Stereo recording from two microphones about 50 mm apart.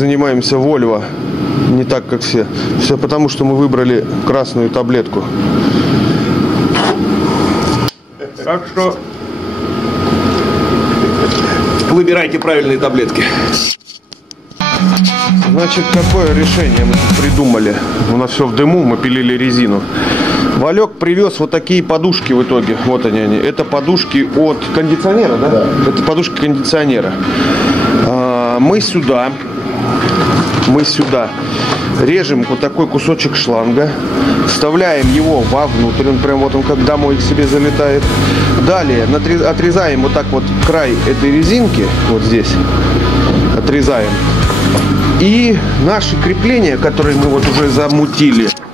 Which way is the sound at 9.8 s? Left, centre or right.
Centre.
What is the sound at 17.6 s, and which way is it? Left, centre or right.
Speech, centre.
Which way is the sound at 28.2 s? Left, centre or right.
Centre.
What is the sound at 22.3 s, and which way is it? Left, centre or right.
Speech, centre.